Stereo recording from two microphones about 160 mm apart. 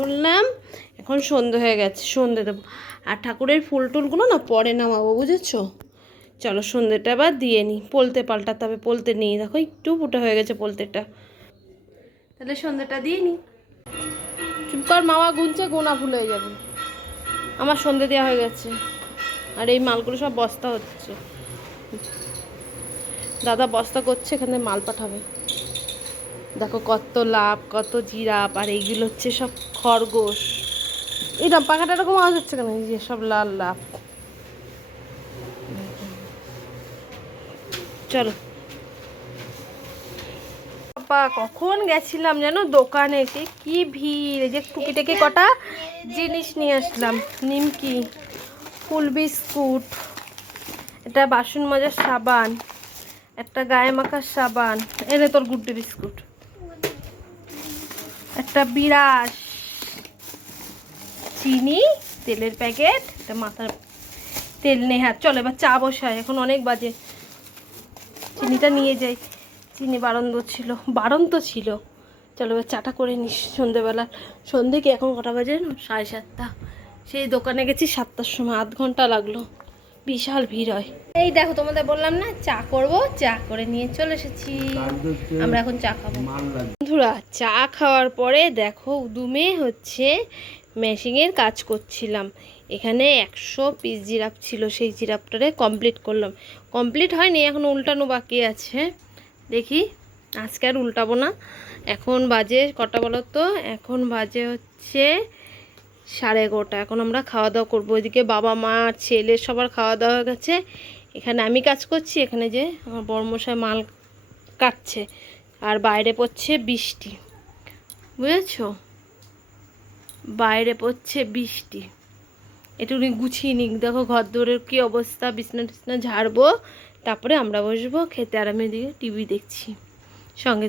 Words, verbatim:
তুললাম, এখন সন্ধে হয়ে গেছে, সন্ধে দেবো। আর ঠাকুরের ফুল টুলগুলো না পরে নামাবো, বুঝেছো? চলো সন্ধেটা আবার দিয়ে নিই। পোলতে পাল্টাতে হবে, পোলতে নিই, দেখো একটু ফুটা হয়ে গেছে পোলতেটা। তাহলে সন্ধেটা দিয়ে নিই। চুপ কর, মামা গুনছে, গোনা ভুল হয়ে যাবে। আমার সন্ধে দেওয়া হয়ে গেছে, আর এই মালগুলো সব বস্তা হচ্ছে। দাদা বস্তা করছে, এখানে মাল পাঠাবে। দেখো কত লাভ, কত জিরাফ, আর এইগুলো হচ্ছে সব খরগোশ। এটা পাখাটা এরকম আওয়াজ হচ্ছে কেন? এই যে সব লাল লাভ। চলো বাবা, কখন গেছিলাম জানো দোকানে, কি ভিড়। এই যে টুকি টেকে কটা জিনিস নিয়ে আসলাম। নিমকি, ফুল বিস্কুট, এটা বাসন মাজার সাবান, একটা গায়ে মাখার সাবান, এনে তোর গুড্ডে বিস্কুট, একটা বিরাস, চিনি, তেলের প্যাকেট, একটা মাথার তেল নেই। হ্যাঁ চলো এবার চা বসাই, এখন অনেক বাজে। চিনিটা নিয়ে যাই, চিনি বারন্ত ছিল, বারন্ত ছিল। চলো এবার চাটা করে নিস সন্ধেবেলা। সন্ধে কি এখন কটা বাজে? সাড়ে সাতটা। সেই দোকানে গেছি সাতটার সময়, আধ ঘন্টা লাগলো। বিশাল ভিড় হয়। এই দেখো তোমাদের বললাম না চা করব, চা করে নিয়ে চলে এসেছি। আমরা এখন চা খাবো বন্ধুরা। চা খাওয়ার পরে দেখো উদুমে হচ্ছে মেশিনের কাজ করছিলাম। এখানে একশো পিস জিরাফ ছিল, সেই জিরাফটারে কমপ্লিট করলাম। কমপ্লিট হয়নি, এখন উল্টানো বাকি আছে। দেখি আজকে আর উল্টাবো না। এখন বাজে কটা বলো তো? এখন বাজে হচ্ছে সাড়ে এগারোটা। এখন আমরা খাওয়া দাওয়া করবো। ওইদিকে বাবা মা ছেলে সবার খাওয়া দাওয়া হয়ে গেছে। এখানে আমি কাজ করছি, এখানে যে আমার বড়মশাই মাল কাটছে, আর বাইরে পড়ছে বৃষ্টি, বুঝেছো? বাইরে পড়ছে বৃষ্টি। একটু গুছিয়ে নিক। দেখো ঘর দৌড়ের কী অবস্থা, বিছনা টিছনা ঝাড়বো, তারপরে আমরা বসবো খেতে। আর আমি এদিকে টিভি দেখছি, সঙ্গে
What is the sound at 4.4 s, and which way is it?
Speech, 45° left (ahead or behind).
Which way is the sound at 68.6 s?
15° left (ahead or behind).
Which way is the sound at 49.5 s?
Centre (ahead or behind).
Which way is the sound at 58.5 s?
15° left (ahead or behind).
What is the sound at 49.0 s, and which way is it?
Speech, 20° left (ahead or behind).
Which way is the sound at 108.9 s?
10° left (ahead or behind).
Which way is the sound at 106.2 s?
25° left (ahead or behind).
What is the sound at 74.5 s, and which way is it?
A woman's voice, 25° left (ahead or behind).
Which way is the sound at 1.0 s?
5° left (ahead or behind).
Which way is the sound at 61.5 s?
10° left (ahead or behind).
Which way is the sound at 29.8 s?
Centre (ahead or behind).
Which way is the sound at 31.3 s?
15° left (ahead or behind).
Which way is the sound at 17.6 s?
10° left (ahead or behind).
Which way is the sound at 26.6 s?
25° left (ahead or behind).